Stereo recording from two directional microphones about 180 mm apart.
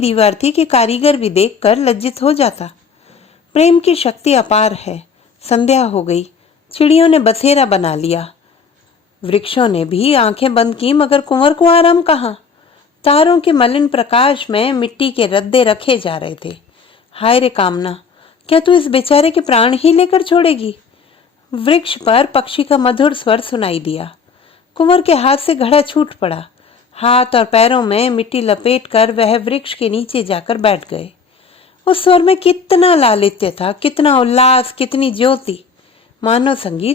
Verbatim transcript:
दीवार थी कि कारीगर भी देखकर लज्जित हो जाता। प्रेम की शक्ति अपार है। संध्या हो गई। चिड़ियों ने बसेरा बना लिया। वृक्षों ने भी आंखें बंद की, मगर कुंवर को आराम कहाँ। तारों के मलिन प्रकाश में मिट्टी के रद्दे रखे जा रहे थे। हाय रे कामना, क्या तू इस बेचारे के प्राण ही लेकर छोड़ेगी? वृक्ष पर पक्षी का मधुर स्वर सुनाई दिया। कुंवर के हाथ से घड़ा छूट पड़ा। हाथ और पैरों में मिट्टी लपेटकर वह वृक्ष के नीचे जाकर बैठ गए। उस स्वर में कितना लालित्य था, कितना उल्लास, कितनी ज्योति। मानव संगीत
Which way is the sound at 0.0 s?
35° left (ahead or behind).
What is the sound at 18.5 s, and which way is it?
A woman's voice, 30° left (ahead or behind).